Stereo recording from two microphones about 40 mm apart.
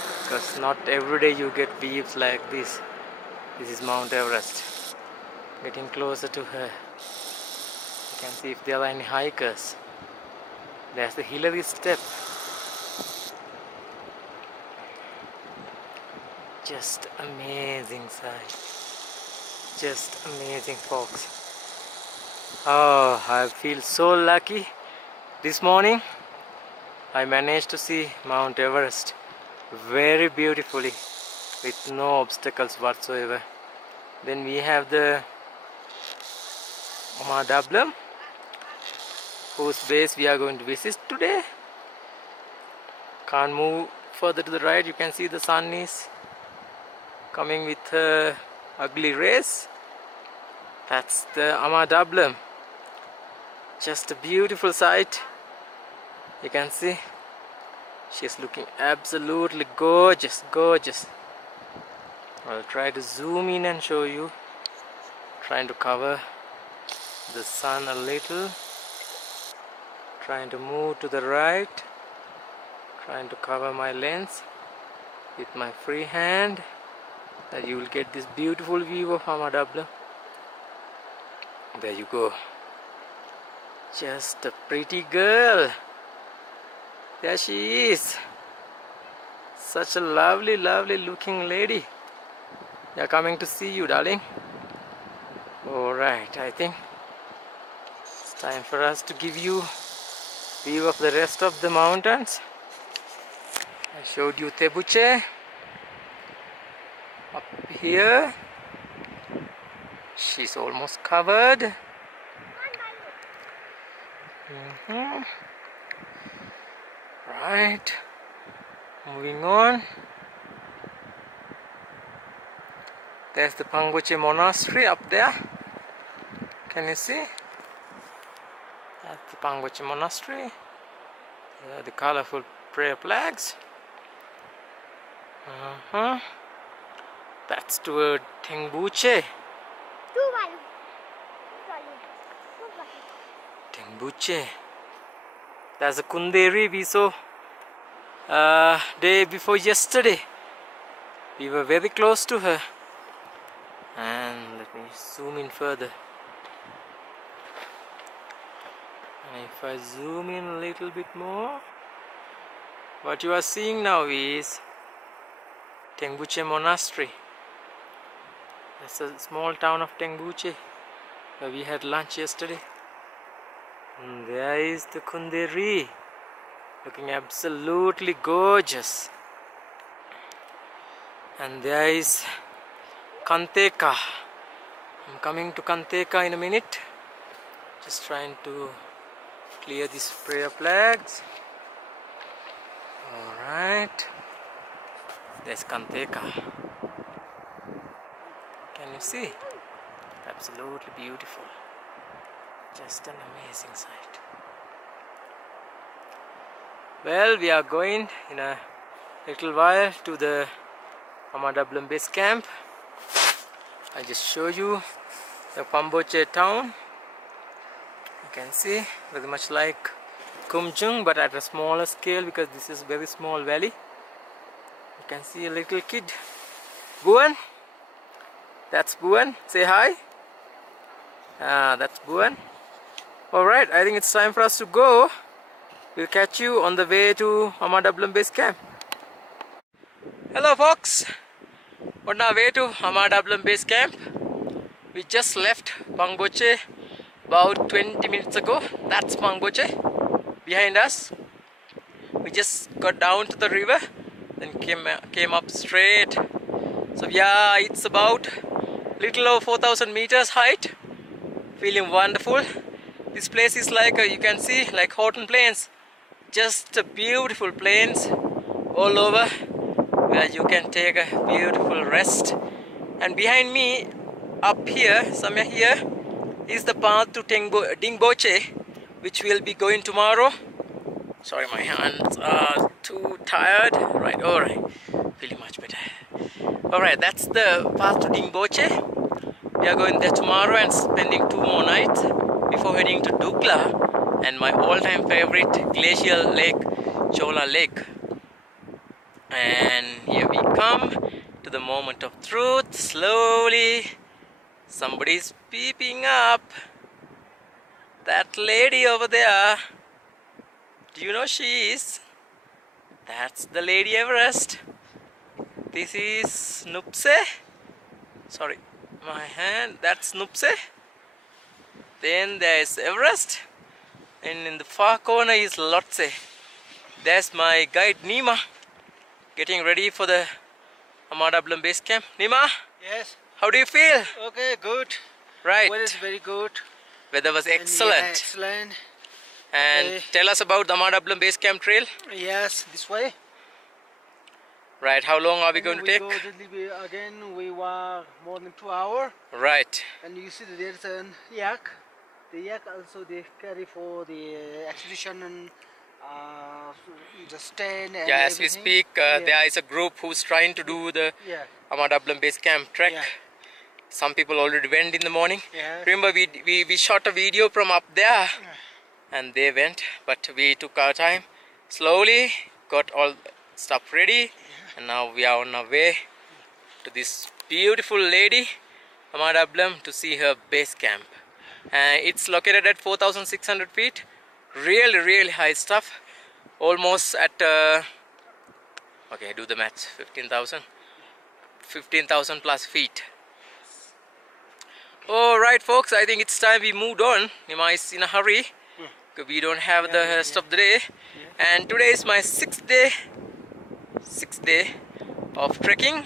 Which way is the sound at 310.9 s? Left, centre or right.
Centre.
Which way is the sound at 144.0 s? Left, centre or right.
Centre.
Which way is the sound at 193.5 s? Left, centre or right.
Right.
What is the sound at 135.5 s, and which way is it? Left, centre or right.
Speech, centre.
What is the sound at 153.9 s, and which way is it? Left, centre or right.
Speech, centre.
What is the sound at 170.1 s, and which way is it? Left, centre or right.
Speech, centre.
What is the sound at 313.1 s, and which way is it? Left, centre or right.
Speech, centre.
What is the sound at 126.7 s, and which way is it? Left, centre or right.
Speech, right.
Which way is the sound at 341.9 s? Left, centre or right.
Centre.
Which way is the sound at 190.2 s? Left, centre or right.
Right.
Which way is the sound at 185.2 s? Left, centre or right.
Centre.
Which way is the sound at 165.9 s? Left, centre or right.
Centre.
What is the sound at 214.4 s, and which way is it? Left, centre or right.
Speech, right.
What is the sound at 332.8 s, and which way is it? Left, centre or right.
Speech, centre.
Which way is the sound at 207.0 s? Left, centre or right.
Centre.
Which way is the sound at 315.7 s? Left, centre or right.
Centre.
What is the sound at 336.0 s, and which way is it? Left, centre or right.
Speech, left.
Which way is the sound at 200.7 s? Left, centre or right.
Centre.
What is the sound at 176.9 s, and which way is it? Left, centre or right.
Speech, centre.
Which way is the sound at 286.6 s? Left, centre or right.
Centre.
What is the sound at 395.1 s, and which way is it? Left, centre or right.
Speech, centre.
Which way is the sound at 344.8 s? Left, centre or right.
Centre.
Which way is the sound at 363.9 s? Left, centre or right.
Centre.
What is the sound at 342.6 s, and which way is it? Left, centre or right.
Speech, left.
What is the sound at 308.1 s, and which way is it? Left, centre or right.
Speech, centre.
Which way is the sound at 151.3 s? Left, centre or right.
Centre.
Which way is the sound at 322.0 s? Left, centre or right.
Centre.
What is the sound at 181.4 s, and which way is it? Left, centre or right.
Speech, centre.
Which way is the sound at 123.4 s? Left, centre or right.
Right.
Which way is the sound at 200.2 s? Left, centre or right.
Centre.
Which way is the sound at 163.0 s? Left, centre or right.
Centre.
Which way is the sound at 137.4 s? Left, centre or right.
Centre.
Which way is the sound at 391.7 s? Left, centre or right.
Centre.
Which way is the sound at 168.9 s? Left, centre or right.
Centre.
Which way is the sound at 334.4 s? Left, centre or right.
Centre.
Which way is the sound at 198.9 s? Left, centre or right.
Centre.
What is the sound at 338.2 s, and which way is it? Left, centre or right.
Speech, left.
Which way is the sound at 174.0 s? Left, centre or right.
Centre.